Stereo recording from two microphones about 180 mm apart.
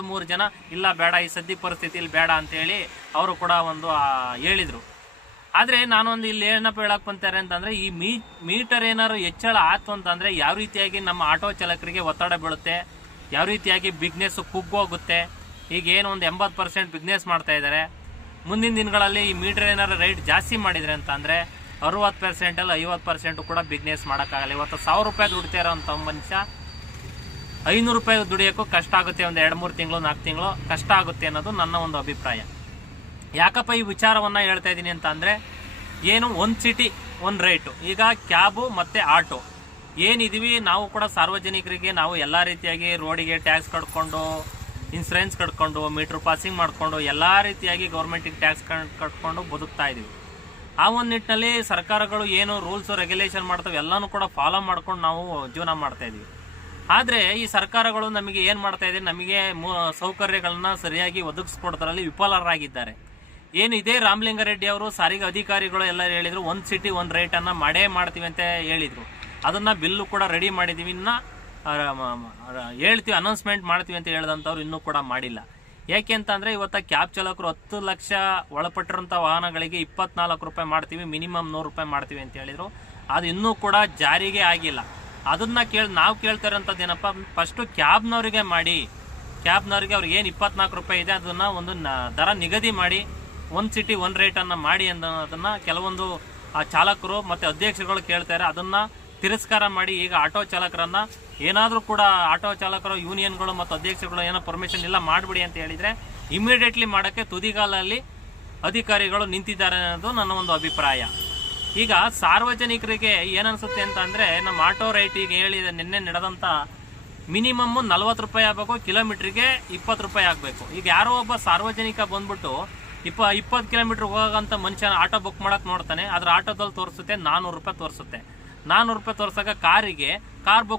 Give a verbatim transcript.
ಮೂರು ಜನ ಇಲ್ಲ ಬೇಡ ಈ ಸದ್ಯ ಪರಿಸ್ಥಿತಿಯಲ್ಲಿ ಬೇಡ ಅಂತೇಳಿ ಅವರು ಕೂಡ ಒಂದು ಹೇಳಿದರು. ಆದರೆ ನಾನೊಂದು ಇಲ್ಲಿ ಏನಪ್ಪ ಹೇಳಕ್ಕೆ ಬಂತಾರೆ ಅಂತಂದರೆ, ಈ ಮೀ ಮೀಟರ್ ಏನಾದ್ರು ಹೆಚ್ಚಳ ಆಯ್ತು ಅಂತಂದರೆ ಯಾವ ರೀತಿಯಾಗಿ ನಮ್ಮ ಆಟೋ ಚಾಲಕರಿಗೆ ಒತ್ತಡ ಬೀಳುತ್ತೆ, ಯಾವ ರೀತಿಯಾಗಿ ಬಿಸ್ನೆಸ್ ಕುಗ್ಗೋಗುತ್ತೆ. ಈಗ ಏನು ಒಂದು ಎಂಬತ್ತು ಪರ್ಸೆಂಟ್ ಬಿಸ್ನೆಸ್ ಮಾಡ್ತಾ ಇದ್ದಾರೆ, ಮುಂದಿನ ದಿನಗಳಲ್ಲಿ ಈ ಮೀಟರ್ ಏನಾರು ರೇಟ್ ಜಾಸ್ತಿ ಮಾಡಿದರೆ ಅಂತಂದರೆ ಅರುವತ್ತು ಪರ್ಸೆಂಟಲ್ಲಿ ಐವತ್ತು ಪರ್ಸೆಂಟು ಕೂಡ ಬಿಸ್ನೆಸ್ ಮಾಡೋಕ್ಕಾಗಲ್ಲ. ಇವತ್ತು ಸಾವಿರ ರೂಪಾಯಿ ದುಡಿತಾ ಇರೋಂಥ ಮನುಷ್ಯ ಐನೂರು ರೂಪಾಯಿ ದುಡಿಯೋಕ್ಕೂ ಕಷ್ಟ ಆಗುತ್ತೆ, ಒಂದು ಎರಡು ಮೂರು ತಿಂಗಳು ನಾಲ್ಕು ತಿಂಗಳು ಕಷ್ಟ ಆಗುತ್ತೆ ಅನ್ನೋದು ನನ್ನ ಒಂದು ಅಭಿಪ್ರಾಯ. ಯಾಕಪ್ಪ ಈ ವಿಚಾರವನ್ನು ಹೇಳ್ತಾ ಇದ್ದೀನಿ ಅಂತ ಅಂದರೆ, ಏನು ಒಂದು ಸಿಟಿ ಒಂದು ರೇಟು. ಈಗ ಕ್ಯಾಬು ಮತ್ತು ಆಟೋ ಏನಿದ್ದೀವಿ ನಾವು ಕೂಡ ಸಾರ್ವಜನಿಕರಿಗೆ ನಾವು ಎಲ್ಲ ರೀತಿಯಾಗಿ ರೋಡಿಗೆ ಟ್ಯಾಕ್ಸ್ ಕಟ್ಕೊಂಡು, ಇನ್ಸೂರೆನ್ಸ್ ಕಟ್ಕೊಂಡು, ಮೀಟ್ರ್ ಪಾಸಿಂಗ್ ಮಾಡಿಕೊಂಡು ಎಲ್ಲ ರೀತಿಯಾಗಿ ಗೌರ್ಮೆಂಟಿಗೆ ಟ್ಯಾಕ್ಸ್ ಕಟ್ಕೊಂಡು ಬದುಕ್ತಾ ಇದ್ದೀವಿ. ಆ ಒಂದು ನಿಟ್ಟಿನಲ್ಲಿ ಸರ್ಕಾರಗಳು ಏನು ರೂಲ್ಸು ರೆಗ್ಯುಲೇಷನ್ ಮಾಡ್ತವೆ ಎಲ್ಲನೂ ಕೂಡ ಫಾಲೋ ಮಾಡ್ಕೊಂಡು ನಾವು ಜೀವನ ಮಾಡ್ತಾ ಇದ್ದೀವಿ. ಆದರೆ ಈ ಸರ್ಕಾರಗಳು ನಮಗೆ ಏನು ಮಾಡ್ತಾ ಇದೆ, ನಮಗೆ ಸೌಕರ್ಯಗಳನ್ನ ಸರಿಯಾಗಿ ಒದಗಿಸ್ಕೊಡೋದ್ರಲ್ಲಿ ವಿಫಲರಾಗಿದ್ದಾರೆ. ಏನು ಇದೇ ರಾಮಲಿಂಗಾರೆಡ್ಡಿ ಅವರು ಸಾರಿಗೆ ಅಧಿಕಾರಿಗಳು ಎಲ್ಲ ಹೇಳಿದರು ಒಂದು ಸಿಟಿ ಒಂದು ರೇಟನ್ನು ಮಾಡೇ ಮಾಡ್ತೀವಿ ಅಂತ ಹೇಳಿದರು. ಅದನ್ನು ಬಿಲ್ಲು ಕೂಡ ರೆಡಿ ಮಾಡಿದ್ದೀವಿ, ಇನ್ನು ಹೇಳ್ತೀವಿ ಅನೌನ್ಸ್ಮೆಂಟ್ ಮಾಡ್ತೀವಿ ಅಂತ ಹೇಳಿದಂಥವ್ರು ಇನ್ನೂ ಕೂಡ ಮಾಡಿಲ್ಲ. ಯಾಕೆ ಅಂತಂದರೆ ಇವತ್ತು ಕ್ಯಾಬ್ ಚಾಲಕರು ಹತ್ತು ಲಕ್ಷ ಒಳಪಟ್ಟಿರೋಂಥ ವಾಹನಗಳಿಗೆ ಇಪ್ಪತ್ನಾಲ್ಕು ರೂಪಾಯಿ ಮಾಡ್ತೀವಿ, ಮಿನಿಮಮ್ ನೂರು ರೂಪಾಯಿ ಮಾಡ್ತೀವಿ ಅಂತ ಹೇಳಿದರು. ಅದು ಇನ್ನೂ ಕೂಡ ಜಾರಿಗೆ ಆಗಿಲ್ಲ. ಅದನ್ನು ಕೇಳಿ ನಾವು ಕೇಳ್ತಾ ಇರೋಂಥದ್ದು ಏನಪ್ಪ, ಫಸ್ಟು ಕ್ಯಾಬ್ನವರಿಗೆ ಮಾಡಿ, ಕ್ಯಾಬ್ನವ್ರಿಗೆ ಅವ್ರಿಗೆ ಏನು ಇಪ್ಪತ್ನಾಲ್ಕು ರೂಪಾಯಿ ಇದೆ ಅದನ್ನು ಒಂದು ದರ ನಿಗದಿ ಮಾಡಿ ಒಂದು ಸಿಟಿ ಒಂದು ರೇಟನ್ನು ಮಾಡಿ ಅನ್ನೋದನ್ನು ಕೆಲವೊಂದು ಆ ಚಾಲಕರು ಮತ್ತು ಅಧ್ಯಕ್ಷರುಗಳು ಕೇಳ್ತಾರೆ. ಅದನ್ನು ತಿರಸ್ಕಾರ ಮಾಡಿ ಈಗ ಆಟೋ ಚಾಲಕರನ್ನು ಏನಾದರೂ ಕೂಡ ಆಟೋ ಚಾಲಕರು ಯೂನಿಯನ್ಗಳು ಮತ್ತು ಅಧ್ಯಕ್ಷರುಗಳು ಏನೋ ಪರ್ಮಿಷನ್ ಇಲ್ಲ ಮಾಡಿಬಿಡಿ ಅಂತ ಹೇಳಿದರೆ ಇಮಿಡಿಯೇಟ್ಲಿ ಮಾಡೋಕ್ಕೆ ತುದಿಗಾಲಲ್ಲಿ ಅಧಿಕಾರಿಗಳು ನಿಂತಿದ್ದಾರೆ ಅನ್ನೋದು ನನ್ನ ಒಂದು ಅಭಿಪ್ರಾಯ. ಈಗ ಸಾರ್ವಜನಿಕರಿಗೆ ಏನನ್ಸುತ್ತೆ ಅಂತ ಅಂದರೆ, ನಮ್ಮ ಆಟೋ ರೇಟ್ ಈಗ ಹೇಳಿದ ನಿನ್ನೆ ನಡೆದಂಥ ಮಿನಿಮಮ್ಮು ನಲ್ವತ್ತು ರೂಪಾಯಿ ಆಗಬೇಕು, ಕಿಲೋಮೀಟ್ರಿಗೆ ಇಪ್ಪತ್ತು ರೂಪಾಯಿ ಆಗಬೇಕು. ಈಗ ಯಾರೋ ಒಬ್ಬ ಸಾರ್ವಜನಿಕ ಬಂದ್ಬಿಟ್ಟು ಇಪ್ಪ ಇಪ್ಪತ್ತು ಕಿಲೋಮೀಟ್ರ್ ಹೋಗೋಂಥ ಮನುಷ್ಯನ ಆಟೋ ಬುಕ್ ಮಾಡೋಕೆ ನೋಡ್ತಾನೆ, ಅದ್ರ ಆಟೋದಲ್ಲಿ ತೋರಿಸುತ್ತೆ ನಾನ್ನೂರು ರೂಪಾಯಿ ತೋರಿಸುತ್ತೆ. ನಾನ್ನೂರು ರೂಪಾಯಿ ತೋರ್ಸೋಕೆ ಕಾರಿಗೆ ಕಾರ್ ಬುಕ್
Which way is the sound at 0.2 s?
10° right (ahead or behind).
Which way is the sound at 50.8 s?
10° right (ahead or behind).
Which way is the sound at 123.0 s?
10° right (ahead or behind).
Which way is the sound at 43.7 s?
10° right (ahead or behind).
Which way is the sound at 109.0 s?
5° right (ahead or behind).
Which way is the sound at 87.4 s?
10° right (ahead or behind).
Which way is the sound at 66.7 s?
10° right (ahead or behind).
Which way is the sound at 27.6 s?
10° right (ahead or behind).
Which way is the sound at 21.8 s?
10° right (ahead or behind).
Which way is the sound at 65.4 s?
10° right (ahead or behind).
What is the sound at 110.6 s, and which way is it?
Speech, 5° right (ahead or behind).